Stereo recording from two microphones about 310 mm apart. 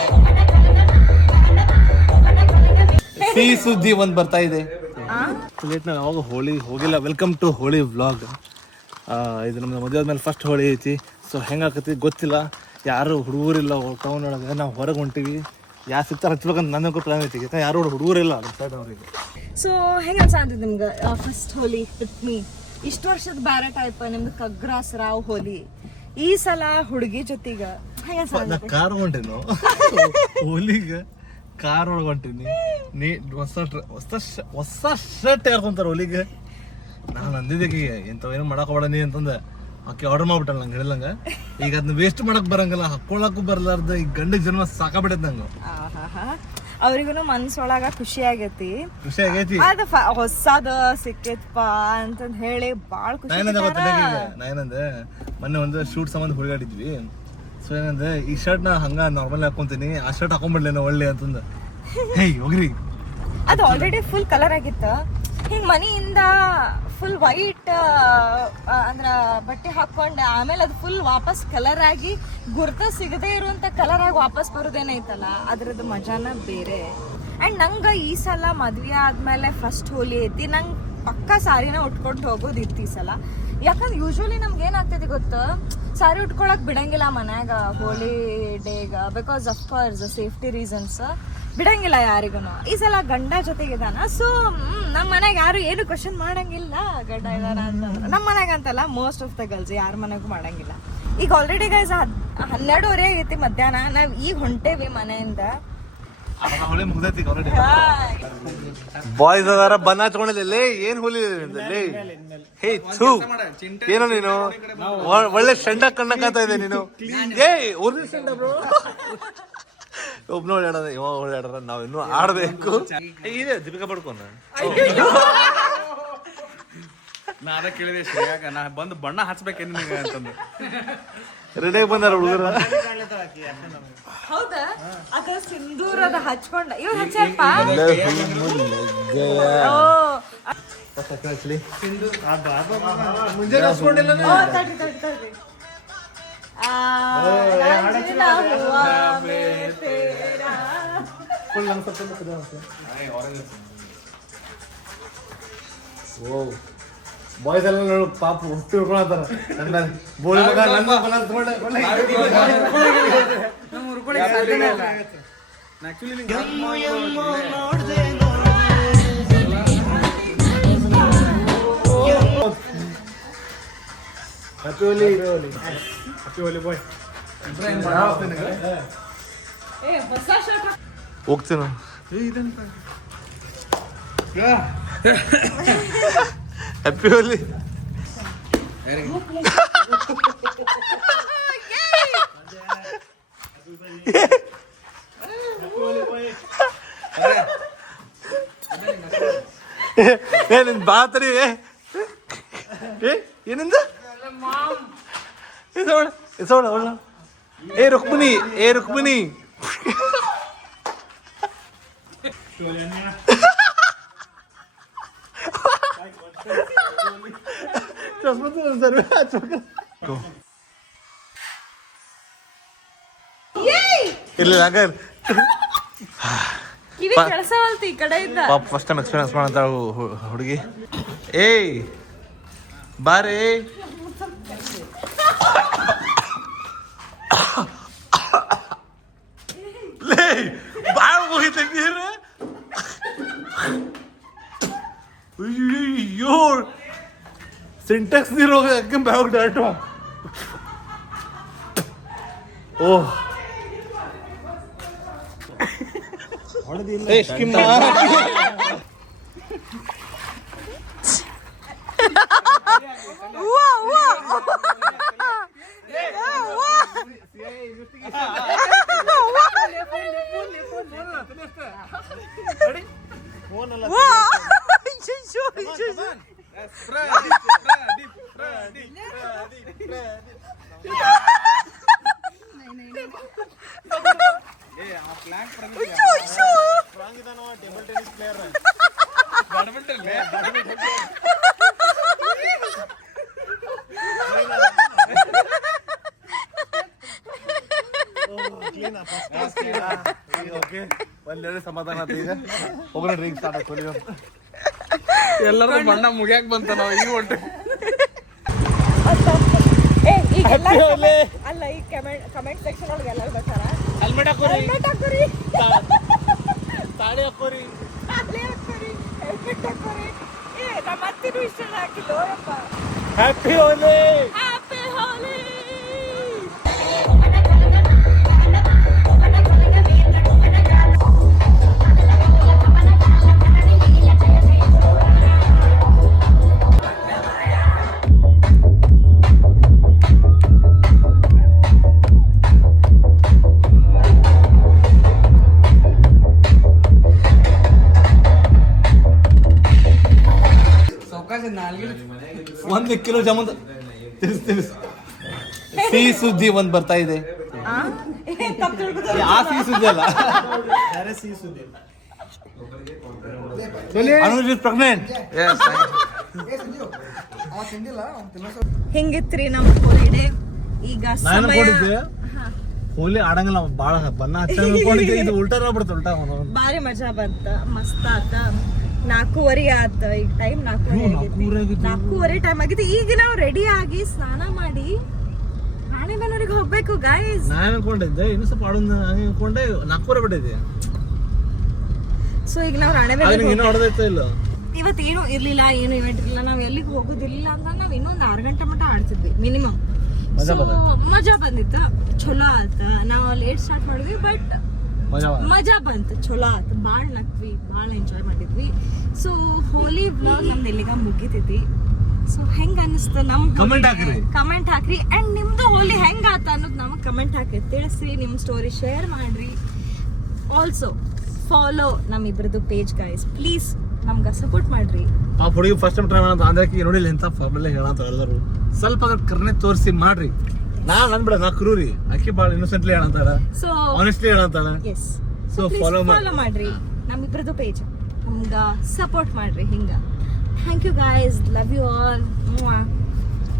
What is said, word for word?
ಸಿಹಿ ಸುದ್ದಿ ಒಂದ್ ಬರ್ತಾ ಇದೆ. ನಾವು ಯಾವಾಗ ಹೋಳಿ ಹೋಗಿಲ್ಲ. Welcome to Holi vlog. ಇದು ನಮ್ದು ಮದುವೆ ಆದ್ಮೇಲೆ ಫಸ್ಟ್ ಹೋಳಿ ಐತಿ. ಸೊ ಹೆಂಗಾಕತಿ ಗೊತ್ತಿಲ್ಲ, ಯಾರು ಹುಡುಗರಿಲ್ಲ ಟೌನ್ ಒಳಗೆ. ನಾವು ಹೊರಗೆ ಹೊಂಟಿವಿ, ಯಾರು ಸಿಗ್ತಾರೆ ಹಚ್ಬೇಕಂತ ನನಗೂ ಪ್ಲಾನ್ ಐತಿ. ಯಾರು ಹುಡುಗರಿಲ್ಲ ನಮ್ಮ ಸೈಡ್ ಅವ್ರಿಗೆ. ಸೊ ಹೆಂಗೆ ಅನ್ಸಾಂತಿದ್ ನಿಮ್ಗೆ ಫಸ್ಟ್ ಹೋಳಿ ವಿತ್ ಮೀ? ಇಷ್ಟು ವರ್ಷದ ಬ್ಯಾರೆ ಟೈಪ್ ನಿಮ್ದು ಕಗ್ರಾಸ್ ರಾವ್ ಹೋಳಿ. ಈ ಸಲ ಹುಡುಗಿ ಜೊತೆಗ ಕಾರ್ ಹೊಂಟೀನಿ, ಹೋಲಿಗೆ ಕಾರ್ ಒಳಗೆ ಹೊಂಟೀನಿ. ನೀ ಹೊಸ ಹೊಸ ಹೊಸ ಶರ್ಟ್ ಯಾರ್ಕೊಂತಾರ ಹೋಲಿಗೆ. ನಾನು ಅಂದಿದ್ದಕ್ಕೆ ಇಂಥವೇನು ಮಾಡಕೋಬೇಡ ನೀ ಅಂತಂದೆ. ಆಕೆ ಆರ್ಡರ್ ಮಾಡ್ಬಿಟ್ಟಲ್ಲ ನಂಗೆ ಹೇಳಿದಂಗ. ಈಗ ಅದನ್ನ ವೇಸ್ಟ್ ಮಾಡಕ್ ಬರಂಗಲ್ಲ, ಹಾಕೊಳಕ್ಕೂ ಬರ್ಲಾರ್ದ ಈ ಗಂಡಿಗೆ ಜನ್ಮ ಸಾಕಾಗ್ಬಿಟ್ಟೈತೆ ನಂಗೆ. ಅವ್ರಿಗೂ ಮನ್ಸೊಳಗ ಖುಷಿ ಆಗೈತಿ, ಖುಷಿ ಆಗೈತಿ. ಅದ ಹೊಸದ ಸಿಕ್ಕೈತಪ್ಪ ಅಂತಂದ್ ಹೇಳಿ ಬಾಳ್ ಖುಷಿ. ನಾ ಏನಂದೆ ಮೊನ್ನೆ ಒಂದು ಶೂಟ್ ಸಂಬಂಧ ಹುಡುಗಾಡಿದ್ವಿ. ಸೊ ಏನಂದ್ರೆ ಈ ಶರ್ಟ್ ನ ಹಂಗ ನಾರ್ಮಲ್ ಹಾಕೊಂತೀನಿ, ಆ ಶರ್ಟ್ ಹಾಕೊಂಡ್ಬಿಡ್ಲೇನೋ ಒಳ್ಳೆ ಅಂತಂದ. ಹೇ ಹೋಗ್ರಿ, ಅದು ಆಲ್ರೆಡಿ ಫುಲ್ ಕಲರ್ ಆಗಿತ್ತ. ಹಿಂಗ್ ಮನಿಯಿಂದ ಫುಲ್ ವೈಟ್ ಅಂದ್ರ ಬಟ್ಟೆ ಹಾಕೊಂಡೆ ಆಮೇಲೆ ಅದು ಫುಲ್ ವಾಪಸ್ ಕಲರ್ ಆಗಿ ಗುರ್ತ ಸಿಗದೆ ಇರುವಂತ ಕಲರ್ ಆಗಿ ವಾಪಸ್ ಬರೋದೇನೈತಲ್ಲ, ಅದ್ರದ್ದು ಮಜಾನ ಬೇರೆ. ಅಂಡ್ ನಂಗ ಈ ಸಲ ಮದ್ವೆ ಆದ್ಮೇಲೆ ಫಸ್ಟ್ ಹೋಲಿ ಐತಿ. ನಂಗೆ ಪಕ್ಕ ಸಾರಿನ ಉಟ್ಕೊಂಡು ಹೋಗೋದಿತ್ತು ಈ ಸಲ. ಯಾಕಂದ್ರೆ ಯೂಶ್ವಲಿ ನಮ್ಗೆ ಏನಾಗ್ತೈತಿ ಗೊತ್ತಾ, ಸಾರಿ ಉಟ್ಕೊಳಕ್ ಬಿಡಂಗಿಲ್ಲ ಮನ್ಯಾಗ Holi ಡೇಗ. Because of course safety reasons ಬಿಡಂಗಿಲ್ಲ ಯಾರಿಗೂ. ಈ ಸಲ ಗಂಡ ಜೊತೆಗಿದಾನ. ಸೊ ನಮ್ಮ ಮನೆಗೆ ಯಾರು ಏನು ಕ್ವಶನ್ ಮಾಡಂಗಿಲ್ಲ ಗಂಡ ಇದಾರ ಅಂತಂದ್ರೆ. ನಮ್ಮ ಮನೆಗೆ ಅಂತಲ್ಲ, ಮೋಸ್ಟ್ ಆಫ್ ದ ಗರ್ಲ್ಸ್ ಯಾರ ಮನೆಗೂ ಮಾಡಂಗಿಲ್ಲ. ಈಗ ಆಲ್ರೆಡಿ ಗೈಸ್ ಹನ್ನೆರಡುವರೆ ಆಗೈತಿ ಮಧ್ಯಾಹ್ನ. ನಾವ್ ಈಗ ಹೊಂಟೇವಿ ಮನೆಯಿಂದ. ಬಾಯ್ಸ್ ಅದಾರ ಬನ್ನ ಹಚ್ಕೊಂಡಿಲ್ಲ. ಏನ್ ಹೋಲಿ ಏನೋ ನೀನು ಒಳ್ಳೆ ಶಂಡ ಕಣ್ಣಕ್ಕಾಗ್ತಾ ಇದೆ ನೀನು. ಏ ಒಬ್ನ ಓಡಾಡದ ಇವ ಓಡಾಡ್ರ, ನಾವ್ ಇನ್ನು ಆಡ್ಬೇಕು. ಇದೆ ದೀಪಿಕಾ ಪಡ್ಕೊಂಡ ನಾ ಅದ ಕೇಳಿದೆ ಶ್ರೇಯಾಗ, ನಾ ಬಂದು ಬಣ್ಣ ಹಚ್ಬೇಕೇನು ನಿಮಗೆ ಅಂತಂದು ರೆಡಿಯಾಗಿ ಬಂದಾರ ಹುಡುಗರ. ಹೌದಾ? ಅದ ಸಿಂಧೂರದ ಹಚ್ಕೊಂಡ ಇವ್ರು ಹಚ್ಚಪ್ಪ. ಮುಂಜಾನೆ ಹಚ್ಕೊಂಡಿಲ್ಲ ಬಾಯ್ಸ್ ಎಲ್ಲ ನೋಡು ಪಾಪ ಹುಟ್ಟಿ ಹಿಡ್ಕೊಳತ್ತಾರ. ಬೋಳಿ ಮಗ ಹ್ಯಾಪಿ ಹೋಲಿ, ಹ್ಯಾಪಿ ಹೋಲಿ ಬಾಯ್. ಹೋಗ್ತೀನಿ ಹ್ಯಾಪಿ ಹೋಲಿ. ಏನಿನ್ ಬಾತರಿ ಏನಿಂದ ಏ ರುಕ್ಮಿಣಿ, ಏ ರುಕ್ಮಿಣಿ ಚಸ್ಮಾ ಸರ್ ಇಲ್ಲ ಹಂಗಾರೆ ಕೆಲಸವಲ್ತಿ ಈ ಕಡೆಯಿಂದ ಪಾಪ ಫಸ್ಟ್ ಟೈಮ್ ಎಕ್ಸ್ಪೀರಿಯನ್ಸ್ ಮಾಡಂತ ಹುಡುಗಿ. ಏಯ್ ಬಾರೇ ಲೇ ಬಾಳ ಹೋಗಿದ್ದೆ ನೀರು. ಅಯ್ಯೋ ಸಿಂಟೆಕ್ಸ್ ನೀರು ಹೋಗಿ ಅಕ್ಕಂ ಬ್ಯಾಗ್ ಡೈರೆಕ್ಟ್. ಓಹ್ ಒಂದೆರಡು ಸಮಾಧಾನ ಈಗ ಹೋಗೋಣ ಡ್ರಿಂಕ್ ಸ್ಟಾರ್ಟ್ ಹಾಕೊಳ್ಳಿ. ಎಲ್ಲರೂ ಬಣ್ಣ ಮುಗಿಯಾಕ್ ಬಂತ ನಾವು ಈಗ ಹೊಂಟೆ. ಅಲ್ಲ ಈ ಕಮೆಂಟ್ ಸೆಕ್ಷನ್ ಒಳಗೆ ಎಲ್ಲರೂ ಬರ್ತಾರ ಹೆಲ್ಮೆಟ್ ಹಾಕೋರಿ, ಹೆಲ್ಮೆಟ್ ಹಾಕೋರಿ, ತಾಳಿ ಹಾಕೋರಿ, ತಾಳಿ ಹಾಕೋರಿ, ಹೆಲ್ಮೆಟ್ ಹಾಕೋರಿ. ಏ ನಮ್ಮ ಅತ್ತಿನೂ ಇಷ್ಟ ಹಾಕಿಲ್ಲೋ ಯಪ್ಪ. ಹ್ಯಾಪಿ ಹೋಲಿ, ಹ್ಯಾಪಿ ಹೋಲಿ. ಒಂದು ಕಿಲೋ ಜಾಮೂನ್ ತಿರ್ಸ್ ತಿರ್ಸ್ ಸಿಹಿ ಸುದ್ದಿ ಒಂದ್ ಬರ್ತಾ ಇದೆ. ಆ ಸಿಹಿ ಸುದ್ದಿ ಅಲ್ಲ, ಸಿಹಿ ಸುದ್ದಿ. Anuj is pregnant. ಹಿಂಗಿತ್ರಿ ನಮ್ ಹೋಲಿ ಡೇ. ಈಗ ಹೋಲಿ ಆಡಂಗಿಲ್ಲ ಬಾಳ ಬಣ್ಣ ಹಚ್ಚಿದ್ದೆ, ಇದು ಉಲ್ಟಾ ಆಗ್ಬಿಡ್ತು. ಉಲ್ಟಾ ಬಾರಿ ಮಜಾ ಬಂತ, ಮಸ್ತ್ ಆತ. ನಾಲ್ಕೂವರೆ ಆತ ಈಗ ಟೈಮ್, ನಾಲ್ಕೂವರೆ ನಾಲ್ಕೂವರೆ ಟೈಮ್ ಆಗಿದೆ. ಈಗ ನಾವು ರೆಡಿ ಆಗಿ ಸ್ನಾನ ಮಾಡಿ ರಾಣಿಬೆನ್ನೂರಿಗೆ ಹೋಗ್ಬೇಕು ಗಾಯ್ಸ್. ನಾನು ಅನ್ಕೊಂಡಿದ್ದೆ ಇನ್ನು ಸ್ವಲ್ಪ ಆಡೋಣ ಅನ್ಕೊಂಡೆ, ನಾಲ್ಕೂವರೆ ಬಿಟ್ಟಿದ್ದೆ. ಸೊ ಈಗ ನಾವು ರಾಣಿಬೆನ್ನೂರಿಗೆ ಇವತ್ತು ಏನು ಇರ್ಲಿಲ್ಲ, ಏನು ಇವೆಂಟ್ ಇರಲಿಲ್ಲ, ನಾವ್ ಎಲ್ಲಿಗೆ ಹೋಗೋದಿಲ್ಲ ಅಂತ ನಾವ್ ಇನ್ನೊಂದು ಆರು ಗಂಟೆ ಮಟ್ಟ ಆಡ್ತಿದ್ವಿ ಮಿನಿಮಮ್. ಮಜಾ ಬಂದಿತ್ತು, ಚಲೋ ಆತ. ನಾವು ಲೇಟ್ ಸ್ಟಾರ್ಟ್ ಮಾಡಿದ್ವಿ ಬಟ್ ಮಜಾ ಬಂತು, ಚಲೋ ಆಯ್ತು. ಭಾಳ ನಕ್ವಿ, ಭಾಳ ಎಂಜಾಯ್ ಮಾಡಿದ್ವಿ. ಸೊ ಹೋಲಿ ವ್ಲಾಗ್ ನಮ್ದು ಎಲ್ಲಿಗ ಮುಗಿತೈತಿ. ಸೊ ಹೆಂಗ ಅನಿಸ್ತು ನಮ್ ಕಮೆಂಟ್ ಹಾಕ್ರಿ, ಕಮೆಂಟ್ ಹಾಕ್ರಿ. ಅಂಡ್ ನಿಮ್ದು ಹೋಲಿ ಹೆಂಗ ಆತ ಅನ್ನೋದು ನಮಗ್ ಕಮೆಂಟ್ ಹಾಕಿ ತಿಳಿಸ್ರಿ. ನಿಮ್ ಸ್ಟೋರಿ ಶೇರ್ ಮಾಡ್ರಿ. ಆಲ್ಸೋ ಫಾಲೋ ನಮ್ ಇಬ್ರದ್ದು ಪೇಜ್ ಗೈಸ್, ಪ್ಲೀಸ್ ನಮ್ಗೆ ಸಪೋರ್ಟ್ ಮಾಡ್ರಿ. ಆ ಹುಡುಗಿ ಫಸ್ಟ್ ಟೈಮ್ ಟ್ರೈ ಮಾಡೋದು ಅಂದ್ರೆ ನೋಡಿಲ್ಲ ಎಂತ ಫಾರ್ಮುಲಾ ಹೇಳಂತ ಎಲ್ಲರೂ ಸ್ವಲ್ಪ ಅದ್ರ ಕರ್ನೆ ತೋರಿಸಿ ಮಾಡ್ರಿ. ನಾನ್ ಅಂದ್ಬಿಡ ನಾ ಕ್ರೂರಿ ಅಕ್ಕಿ ಬಾಳ ಇನ್ನೋಸೆಂಟ್ಲಿ ಹೇಳಂತಾಳ, so honestly ಹೇಳಂತಾಳ. S, so follow ಮಾಡ್ರಿ ನಮ್ಮಿಬ್ರದ್ದು ಪೇಜ್, ನಮ್ಗ ಸಪೋರ್ಟ್ ಮಾಡ್ರಿ ಹಿಂಗ. Thank you guys, love you all.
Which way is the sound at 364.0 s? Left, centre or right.
Centre.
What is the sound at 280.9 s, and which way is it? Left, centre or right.
Snicker, centre.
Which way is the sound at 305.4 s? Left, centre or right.
Left.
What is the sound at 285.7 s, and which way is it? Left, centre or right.
Dog, centre.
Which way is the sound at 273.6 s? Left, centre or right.
Left.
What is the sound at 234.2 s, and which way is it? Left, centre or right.
A man's voice, centre.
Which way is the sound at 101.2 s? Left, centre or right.
Centre.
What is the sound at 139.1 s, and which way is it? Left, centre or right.
Speech, centre.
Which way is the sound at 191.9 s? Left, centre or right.
Centre.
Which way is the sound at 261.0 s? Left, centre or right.
Centre.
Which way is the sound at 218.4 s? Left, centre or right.
Centre.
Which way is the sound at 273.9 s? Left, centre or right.
Centre.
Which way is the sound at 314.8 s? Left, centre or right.
Centre.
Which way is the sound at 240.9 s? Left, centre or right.
Centre.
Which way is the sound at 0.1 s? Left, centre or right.
Left.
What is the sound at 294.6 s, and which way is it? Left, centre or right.
Snicker, centre.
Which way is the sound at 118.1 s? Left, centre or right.
Centre.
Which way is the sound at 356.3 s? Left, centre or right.
Centre.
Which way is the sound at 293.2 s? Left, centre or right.
Right.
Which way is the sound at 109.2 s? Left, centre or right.
Centre.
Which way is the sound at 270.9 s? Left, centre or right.
Centre.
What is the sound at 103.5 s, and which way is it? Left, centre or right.
Speech, left.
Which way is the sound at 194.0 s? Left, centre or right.
Centre.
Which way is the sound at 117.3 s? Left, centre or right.
Centre.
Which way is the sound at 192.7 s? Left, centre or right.
Centre.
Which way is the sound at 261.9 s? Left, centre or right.
Centre.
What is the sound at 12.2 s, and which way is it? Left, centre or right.
Speech, centre.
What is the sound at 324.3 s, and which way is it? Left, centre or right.
Music, centre.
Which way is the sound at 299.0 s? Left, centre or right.
Centre.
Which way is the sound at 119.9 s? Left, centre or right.
Centre.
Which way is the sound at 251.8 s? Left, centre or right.
Centre.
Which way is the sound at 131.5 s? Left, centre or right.
Centre.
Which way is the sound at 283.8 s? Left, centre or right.
Centre.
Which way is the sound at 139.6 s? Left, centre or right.
Centre.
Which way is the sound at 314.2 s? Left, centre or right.
Left.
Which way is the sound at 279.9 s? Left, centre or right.
Centre.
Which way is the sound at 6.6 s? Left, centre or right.
Centre.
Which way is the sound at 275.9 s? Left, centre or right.
Left.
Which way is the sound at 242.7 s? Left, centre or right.
Centre.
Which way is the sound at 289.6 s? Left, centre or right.
Left.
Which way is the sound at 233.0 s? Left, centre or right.
Centre.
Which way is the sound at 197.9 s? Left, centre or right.
Centre.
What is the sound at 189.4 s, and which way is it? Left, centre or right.
A man's voice, centre.